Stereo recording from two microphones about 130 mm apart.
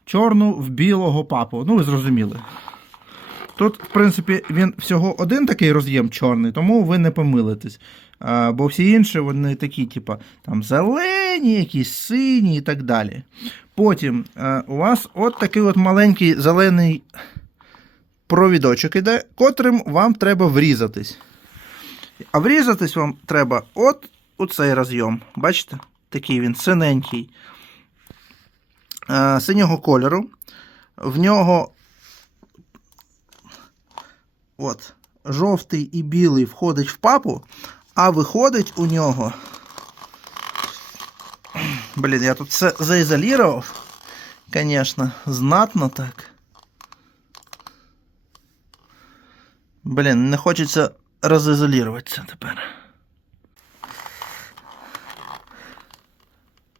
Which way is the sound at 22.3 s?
30° left (ahead or behind).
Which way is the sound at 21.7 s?
30° left (ahead or behind).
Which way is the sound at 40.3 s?
45° left (ahead or behind).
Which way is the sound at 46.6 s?
50° left (ahead or behind).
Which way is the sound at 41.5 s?
10° left (ahead or behind).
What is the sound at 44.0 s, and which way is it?
Speech, 30° left (ahead or behind).